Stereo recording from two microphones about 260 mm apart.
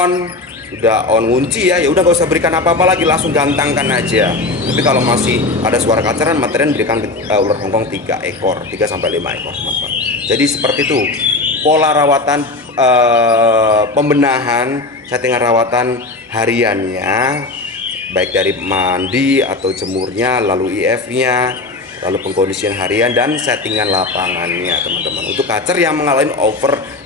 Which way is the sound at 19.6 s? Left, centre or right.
Right.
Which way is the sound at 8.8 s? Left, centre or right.
Centre.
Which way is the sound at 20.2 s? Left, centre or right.
Centre.